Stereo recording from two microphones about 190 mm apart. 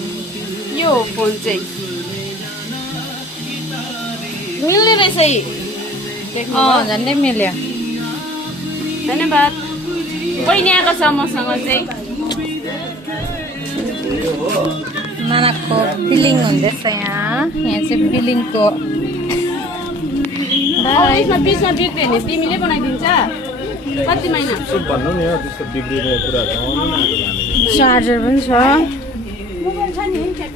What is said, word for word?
यो फोन चाहिँ मिल्ने रहेछ अँ झन्डै मिल्यो धन्यवाद बहिनी आएको छ मसँग चाहिँ नानाको बिलिङ हुँदैछ यहाँ यहाँ चाहिँ बिलिङको यसमा बिचमा बिग्रियो भने तिमीले बनाइदिन्छ कति महिना भन्नु नि त्यस्तो बिग्रिने कुरा चार्जर पनि छ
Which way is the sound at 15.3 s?
25° right (ahead or behind).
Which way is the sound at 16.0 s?
25° right (ahead or behind).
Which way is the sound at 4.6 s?
20° left (ahead or behind).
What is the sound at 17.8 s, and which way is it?
A woman's voice, 25° left (ahead or behind).